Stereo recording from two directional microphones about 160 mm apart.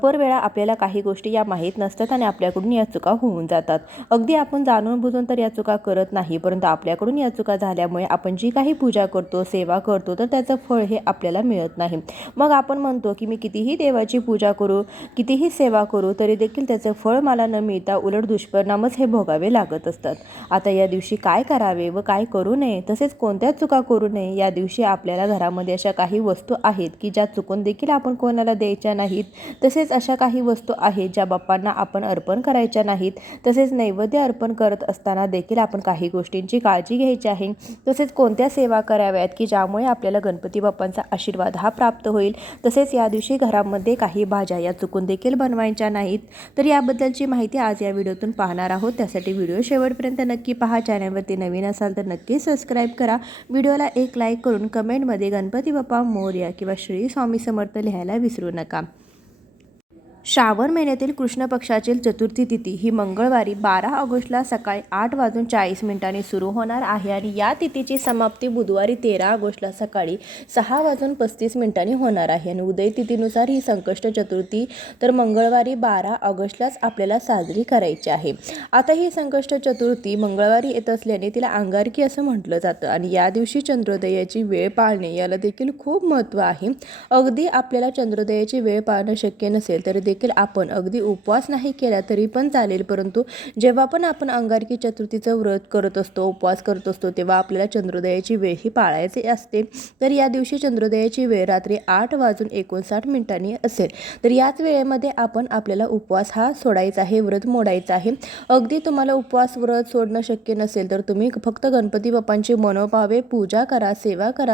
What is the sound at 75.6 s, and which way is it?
A woman's voice, 25° right (ahead or behind).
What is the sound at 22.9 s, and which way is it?
A woman's voice, 20° right (ahead or behind).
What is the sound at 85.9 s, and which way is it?
A woman's voice, 60° right (ahead or behind).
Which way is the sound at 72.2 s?
25° right (ahead or behind).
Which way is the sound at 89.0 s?
25° right (ahead or behind).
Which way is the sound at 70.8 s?
65° right (ahead or behind).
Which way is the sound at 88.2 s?
50° right (ahead or behind).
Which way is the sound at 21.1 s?
15° right (ahead or behind).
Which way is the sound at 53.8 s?
10° right (ahead or behind).